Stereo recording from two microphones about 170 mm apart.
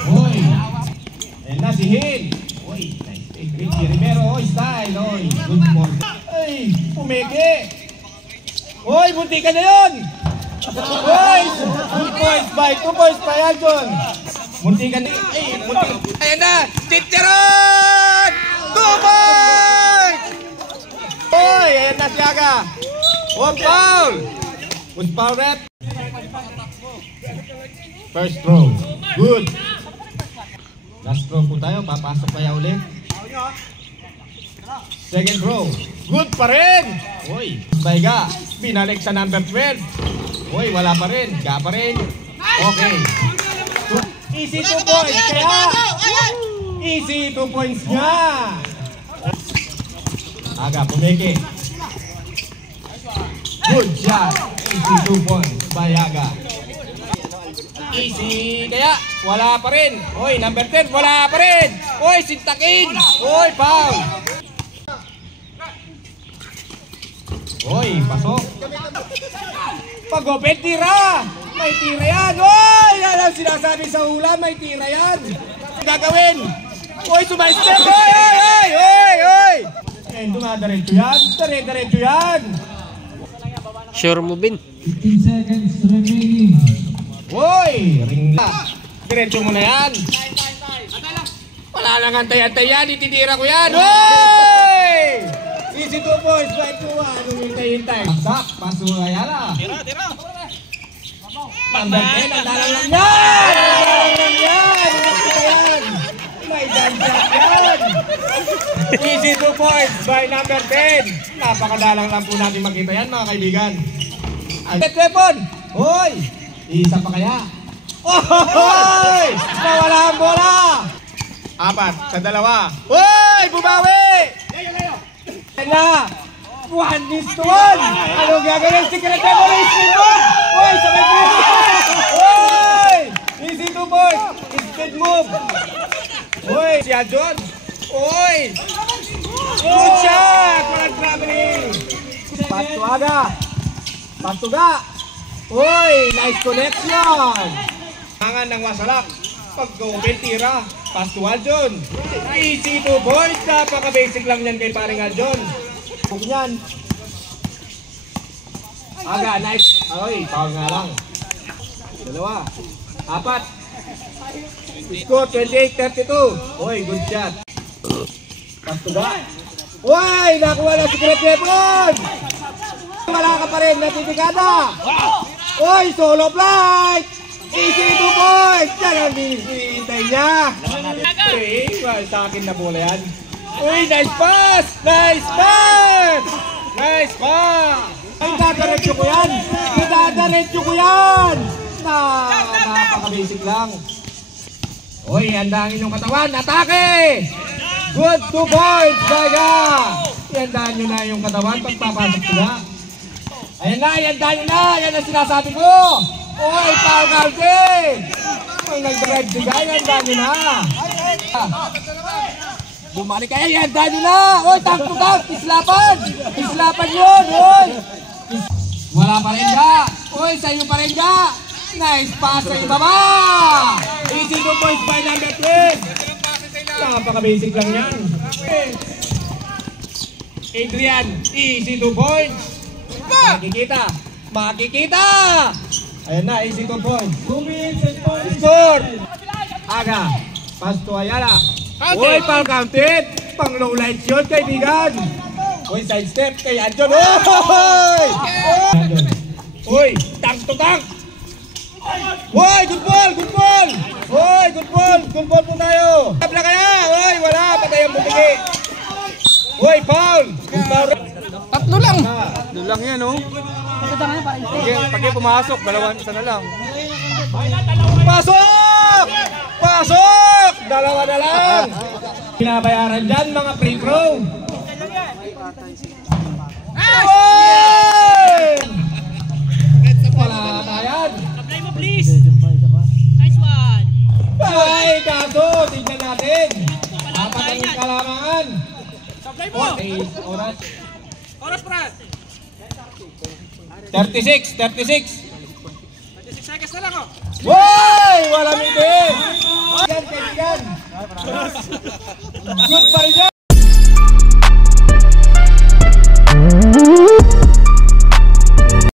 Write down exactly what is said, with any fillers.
Hoy, el Nasihil. Hoy, Ricky Rivero, hoy style, hoy. Good morning. Ay, pumiki. Hoy, bunti ka na yun. Hoy, two points by, two points by Aljon. Bunti ka na yun. Ay, bunti. Ayan na, Titiron! Two points! Hoy, ayan na siyaga. One foul. With foul rep. First throw. Good. Last throw po tayo. Papasok kaya ulit. Second throw. Good pa rin. Uy, Bayga. Binalik sa number twelve. Uy, wala pa rin. Ga pa rin. Okay. Easy two points. Kaya. Easy two points niya. Aga, pumiki. Good shot. Easy two points by Aga. Easy. Kaya, wala pa rin. Oy, number ten, wala pa rin. Oy, sintakin. Oy, foul. Oy, pasok. Pagopet, tira. May tira yan. Oy, yan ang sinasabi sa hula. May tira yan. Gagawin. Oy, sumay-step. Oy, oy, oy, oy, oy. Eh, dumadaretso yan. Dare-daretso yan. Sure mo, Bin. fifteen seconds remaining. Hoy! Ring na. Diretso mo na yan. Wala lang antay-antay yan. Ititira ko yan. Hoy! Easy two points. Right to one. Anong hintay-hintay? Sak. Paso na yala. Tira, tira. Number ten. Ang dalang lang yan. Ang dalang lang yan. yan. May danjak yan. Easy two points by number ten. Napakadalang lang po natin makita yan, mga kaibigan. Set weapon. Hoy! Isa pa kaya? Hoy! Nawala ang bola! Apat sa dalawa. Hoy! Bumawi! Yan na! One is to one! Anong gagawin? Secret Demolition move! Hoy! Sabay po! Hoy! Easy two points! Instant move! Hoy! Si Aljon! Hoy! Good shot! Walang traveling! Pasto Aga! Pasto Ga! Uy, nice connection! Hangan ng wasalak. Pag-go-open, tira. Pass to Aljon. Easy two points. Napaka-basic lang yan kay paring Aljon. Huwag yan. Aga, nice. Okay, foul nga lang. Dalawa. Apat. Score, twenty-eight thirty-two. Oy, good shot. Pastuga. Uy, nakuha na si Greg Lebron. Wala ka pa rin, natitikada. Uy, solo flight. Easy two points. Yan ang hinihintay niya. Okay, well, sa akin na bola yan. Uy, nice pass. Nice pass. Nice pass. Ay, dadaretso ko yan. Dadaretso ko yan. Na, napaka-basic lang. Uy, handangin yung katawan. Atake! Good two points, Gaga! Ihandaan nyo na yung katawan pagpapasok sila. Ayan na, ihandaan nyo na! Yan ang sinasabi ko! Uy, foul Calvin! Kung nag-drive si Gaga, ihandaan nyo na! Bumalik kayo, ihandaan nyo na! Uy, tank to tank! Islapan! Islapan yun! Uy! Wala pa rin ka! Uy, sa'yo pa rin ka! Nice pass sa ibaba! Easy two points by number three! Napaka-basic lang yan. Adrian, easy two points. Makikita, makikita. Ayan na, easy two points. Score. Aga, pass to Ayala. Uy, foul counted. Pang low lights yun, kaibigan. Uy, side step kay Anjon. Uy! Uy, tank to tank. Uy, good ball, good ball. Uy, good ball, good ball po tayo. Tabla kaya. Uy, wala, patay ang butiki. Uy, foul. Tatlo lang. Tatlo lang yan, oh. Pag yung pumasok, dalawan, isa na lang. Pasok! Pasok! Dalawa na lang. Pinabayaran dyan, mga free throw. Uy! Wala tayan. Apply mo, please. Nice one. Ay, kaso, tignan natin. Apat ang kalamangan. Apply mo. Oras. Oras, Brad. thirty-six, thirty-six. thirty-six seconds na lang, oh. Woy! Wala hindi. Yan, kaibigan. Good pa rin yan.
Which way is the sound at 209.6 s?
30° right (ahead or behind).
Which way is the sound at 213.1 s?
20° right (ahead or behind).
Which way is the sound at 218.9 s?
25° right (ahead or behind).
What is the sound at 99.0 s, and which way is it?
Speech, 30° right (ahead or behind).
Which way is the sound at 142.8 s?
25° right (ahead or behind).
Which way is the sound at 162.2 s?
30° right (ahead or behind).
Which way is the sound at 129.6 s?
35° left (ahead or behind).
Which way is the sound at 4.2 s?
25° right (ahead or behind).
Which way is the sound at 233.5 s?
30° right (ahead or behind).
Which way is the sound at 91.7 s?
25° right (ahead or behind).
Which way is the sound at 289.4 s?
30° left (ahead or behind).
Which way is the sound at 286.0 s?
30° right (ahead or behind).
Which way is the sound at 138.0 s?
30° right (ahead or behind).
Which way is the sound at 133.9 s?
35° right (ahead or behind).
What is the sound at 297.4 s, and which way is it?
Speech, 20° right (ahead or behind).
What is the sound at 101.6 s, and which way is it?
Speech, 30° left (ahead or behind).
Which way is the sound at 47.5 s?
35° right (ahead or behind).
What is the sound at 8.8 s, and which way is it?
A man's voice, 40° right (ahead or behind).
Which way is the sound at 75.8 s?
30° right (ahead or behind).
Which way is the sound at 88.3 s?
65° right (ahead or behind).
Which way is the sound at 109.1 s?
50° right (ahead or behind).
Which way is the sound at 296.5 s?
30° left (ahead or behind).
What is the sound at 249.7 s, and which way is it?
Speech, 40° right (ahead or behind).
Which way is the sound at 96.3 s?
55° right (ahead or behind).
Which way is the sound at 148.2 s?
50° right (ahead or behind).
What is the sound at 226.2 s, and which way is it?
Music, 70° left (ahead or behind).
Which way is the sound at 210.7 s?
40° left (ahead or behind).